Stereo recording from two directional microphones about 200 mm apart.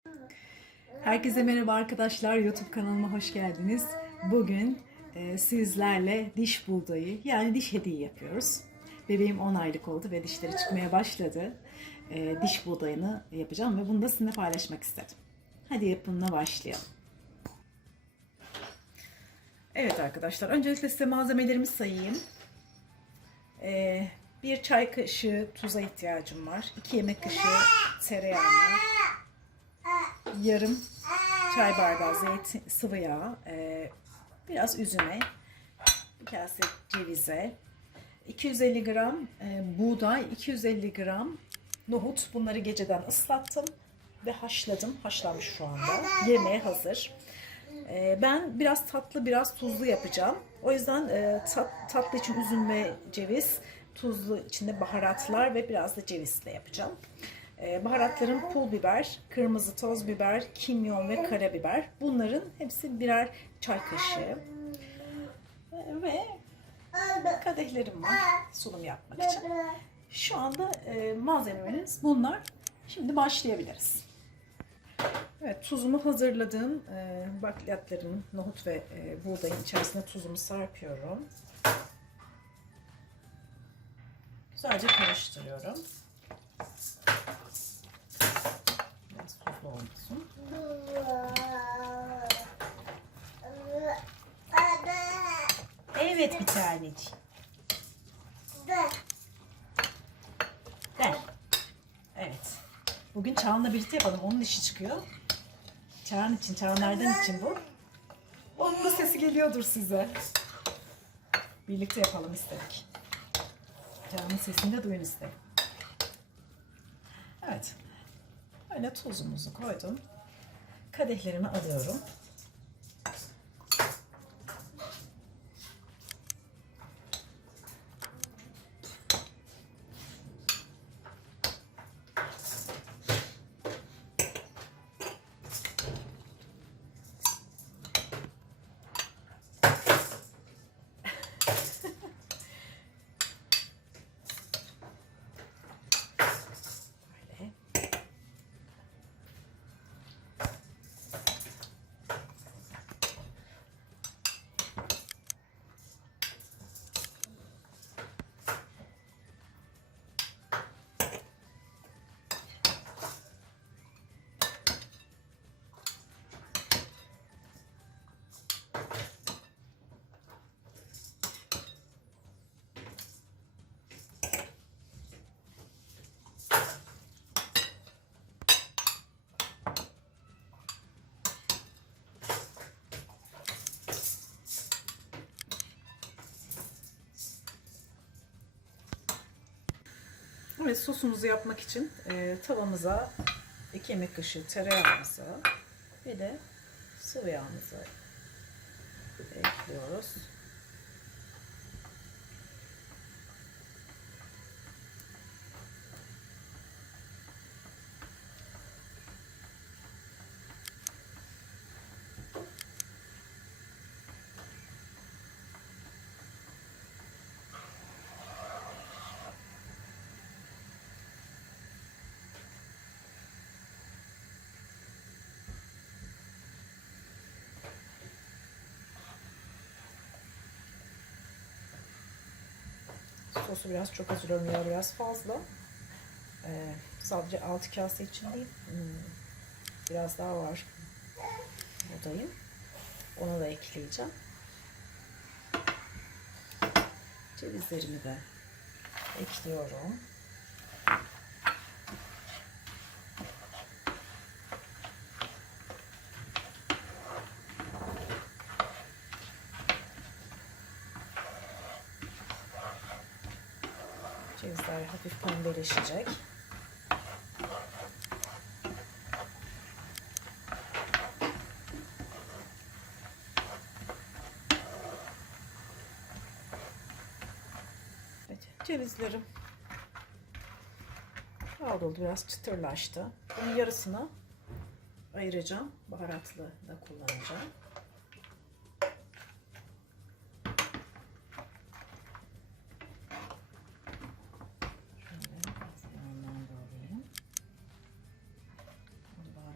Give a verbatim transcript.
Herkese merhaba arkadaşlar, YouTube kanalıma hoş geldiniz. Bugün e, sizlerle diş buğdayı yani diş hediye yapıyoruz. Bebeğim on aylık oldu ve dişleri çıkmaya başladı. E, diş buğdayını yapacağım ve bunu da sizinle paylaşmak istedim. Hadi yapımına başlayalım. Evet arkadaşlar, öncelikle size malzemelerimi sayayım. E, bir çay kaşığı tuza ihtiyacım var. iki yemek kaşığı tereyağına. Yarım çay bardağı zeytin, sıvı yağ, e, biraz üzüme, bir kase cevize, iki yüz elli gram e, buğday, iki yüz elli gram nohut. Bunları geceden ıslattım ve haşladım. Haşlanmış şu anda. Yemeğe hazır. E, ben biraz tatlı, biraz tuzlu yapacağım. O yüzden e, tat, tatlı için üzüm ve ceviz, tuzlu içinde baharatlar ve biraz da cevizle yapacağım. Baharatlarım pul biber, kırmızı toz biber, kimyon ve karabiber. Bunların hepsi birer çay kaşığı. Ve kadehlerim var sunum yapmak için. Şu anda malzemelerimiz bunlar. Şimdi başlayabiliriz. Evet, tuzumu hazırladığım bakliyatlarımın, nohut ve buğdayın içerisine tuzumu sarpıyorum. Güzelce karıştırıyorum. Biraz tuzlu olsun. Evet bir tanecik. Ver. Evet. Bugün Çağan'la birlikte yapalım. Onun işi çıkıyor. Çağan için, Çağanlardan için bu. Onun da sesi geliyordur size. Birlikte yapalım istedik. Çağan'ın sesini de duyun istedim. Evet. Öyle tuzumuzu koydum. Kadehlerimi alıyorum. Evet, sosumuzu yapmak için e, tavamıza iki yemek kaşığı tereyağımızı ve de sıvı yağımızı ekliyoruz. Sosu biraz çok hazırlıyorum, ya biraz fazla. Ee, sadece altı kase için değil, biraz daha var buğdayım. Onu da ekleyeceğim. Cevizlerimi de ekliyorum. Cevizler hafif pembeleşecek. Evet, cevizlerim kavruldu, biraz çıtırlaştı. Bunun yarısını ayıracağım. Baharatlı da kullanacağım.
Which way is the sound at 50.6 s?
50° left (ahead or behind).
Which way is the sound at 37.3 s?
55° left (ahead or behind).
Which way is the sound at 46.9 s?
45° left (ahead or behind).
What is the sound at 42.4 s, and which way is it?
Speech, 40° left (ahead or behind).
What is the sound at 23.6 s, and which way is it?
A woman's voice, 60° left (ahead or behind).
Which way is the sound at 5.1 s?
45° left (ahead or behind).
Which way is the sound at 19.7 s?
55° left (ahead or behind).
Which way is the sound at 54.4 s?
45° left (ahead or behind).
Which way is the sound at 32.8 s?
50° left (ahead or behind).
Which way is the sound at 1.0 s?
40° left (ahead or behind).